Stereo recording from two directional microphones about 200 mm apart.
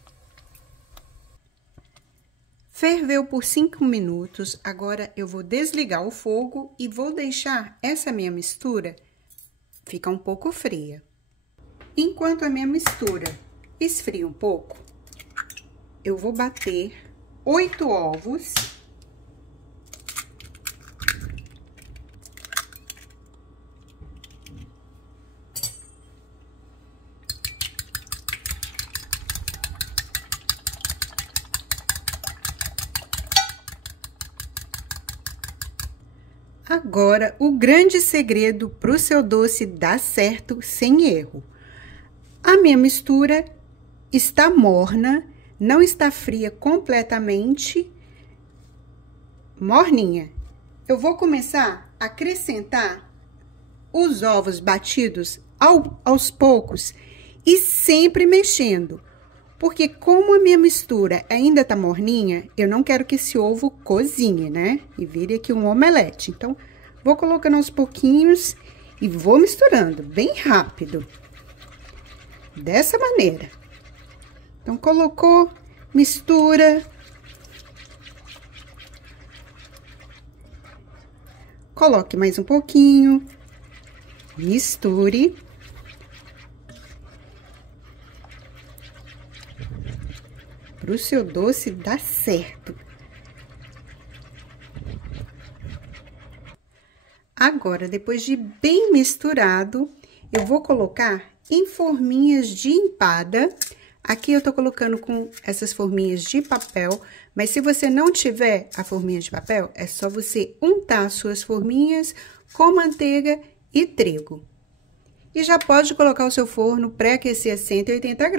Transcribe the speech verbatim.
Ferveu por cinco minutos, agora eu vou desligar o fogo e vou deixar essa minha mistura ficar um pouco fria. Enquanto a minha mistura esfria um pouco, eu vou bater oito ovos. Agora, o grande segredo para o seu doce dar certo sem erro. A minha mistura está morna, não está fria completamente, morninha. Eu vou começar a acrescentar os ovos batidos ao, aos poucos e sempre mexendo. Porque como a minha mistura ainda tá morninha, eu não quero que esse ovo cozinhe, né? E vire aqui um omelete. Então, vou colocando aos pouquinhos e vou misturando bem rápido. Dessa maneira. Então, colocou, mistura. Coloque mais um pouquinho. Misture. Para o seu doce dar certo. Agora, depois de bem misturado, eu vou colocar em forminhas de empada. Aqui eu tô colocando com essas forminhas de papel, mas se você não tiver a forminha de papel, é só você untar as suas forminhas com manteiga e trigo. E já pode colocar o seu forno pré-aquecer a cento e oitenta graus.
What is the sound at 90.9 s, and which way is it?
Speech, 50° right (ahead or behind).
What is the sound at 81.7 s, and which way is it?
Speech, 50° right (ahead or behind).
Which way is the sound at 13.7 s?
50° right (ahead or behind).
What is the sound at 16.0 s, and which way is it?
Speech, 50° right (ahead or behind).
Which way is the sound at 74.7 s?
50° right (ahead or behind).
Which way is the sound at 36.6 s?
50° right (ahead or behind).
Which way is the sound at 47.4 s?
50° right (ahead or behind).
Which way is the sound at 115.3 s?
50° right (ahead or behind).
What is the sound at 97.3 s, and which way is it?
Speech, 50° right (ahead or behind).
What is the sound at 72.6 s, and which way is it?
Speech, 50° right (ahead or behind).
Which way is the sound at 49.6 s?
50° right (ahead or behind).